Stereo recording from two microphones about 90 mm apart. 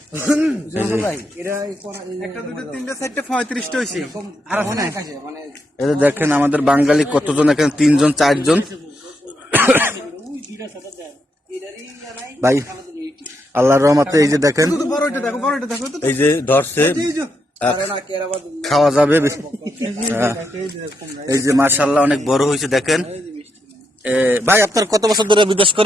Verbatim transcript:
দেখেন আমাদের বাঙালি কতজন এখানে, তিনজন চারজন। ভাই আল্লাহর রহমতে এই যে দেখেন, এই যে ধরছে, খাওয়া যাবে। এই যে মাশাআল্লাহ অনেক বড় হয়েছে দেখেন। ভাই আপনার কত বছর ধরে বিদেশ করেন?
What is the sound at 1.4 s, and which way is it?
A man's voice, 30° right (ahead or behind).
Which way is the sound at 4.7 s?
40° right (ahead or behind).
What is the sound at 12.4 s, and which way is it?
Speech, 30° right (ahead or behind).